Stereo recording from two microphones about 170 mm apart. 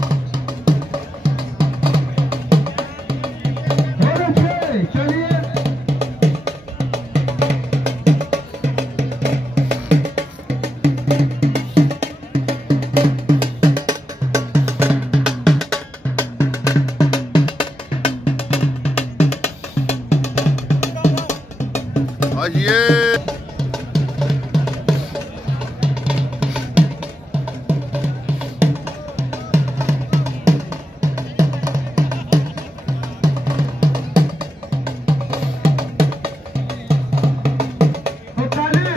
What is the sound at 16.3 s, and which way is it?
Music, 20° left (ahead or behind).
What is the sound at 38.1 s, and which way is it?
Music, 75° right (ahead or behind).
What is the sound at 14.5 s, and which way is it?
Music, 15° right (ahead or behind).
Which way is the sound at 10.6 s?
40° right (ahead or behind).